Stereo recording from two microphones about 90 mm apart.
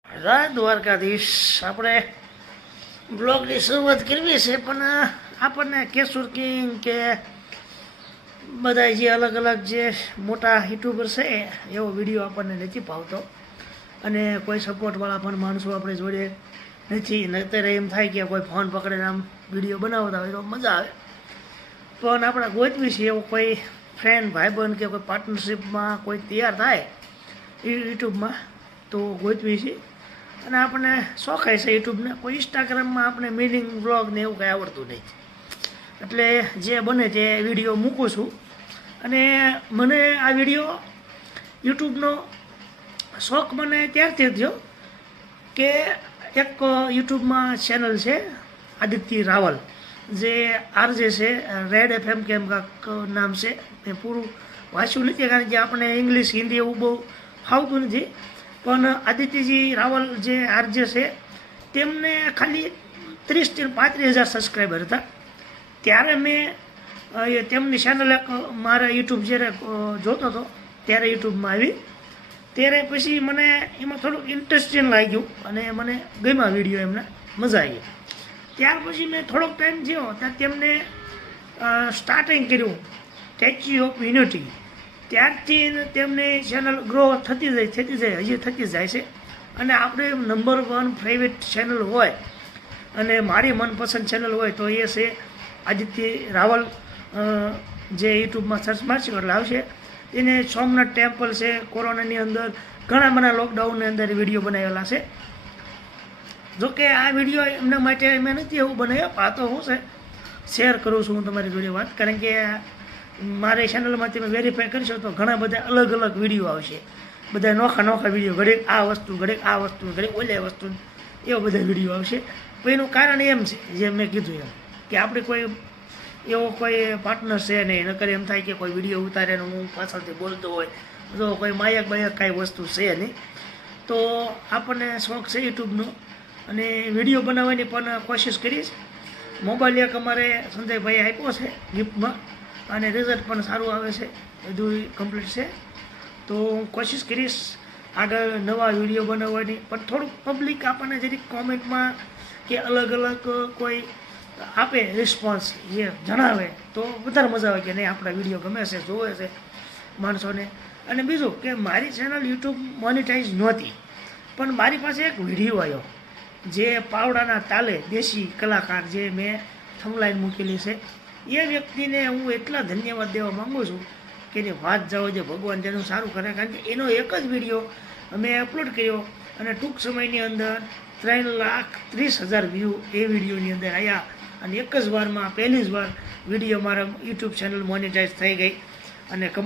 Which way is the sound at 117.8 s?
20° left (ahead or behind).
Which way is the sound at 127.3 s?
35° left (ahead or behind).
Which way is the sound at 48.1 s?
20° left (ahead or behind).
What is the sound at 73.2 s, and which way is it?
A man's voice, 20° left (ahead or behind).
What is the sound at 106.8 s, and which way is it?
A man's voice, 25° left (ahead or behind).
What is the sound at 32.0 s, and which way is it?
A man's voice, 35° left (ahead or behind).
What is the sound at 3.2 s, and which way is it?
Speech, 25° left (ahead or behind).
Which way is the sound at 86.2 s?
30° left (ahead or behind).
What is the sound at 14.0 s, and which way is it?
A man's voice, 30° left (ahead or behind).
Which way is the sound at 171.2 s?
35° left (ahead or behind).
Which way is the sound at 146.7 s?
30° left (ahead or behind).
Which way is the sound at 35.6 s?
40° left (ahead or behind).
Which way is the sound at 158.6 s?
35° left (ahead or behind).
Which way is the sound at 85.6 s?
20° left (ahead or behind).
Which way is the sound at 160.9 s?
30° left (ahead or behind).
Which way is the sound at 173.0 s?
10° left (ahead or behind).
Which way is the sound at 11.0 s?
45° left (ahead or behind).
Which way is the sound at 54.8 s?
30° left (ahead or behind).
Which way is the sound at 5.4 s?
45° left (ahead or behind).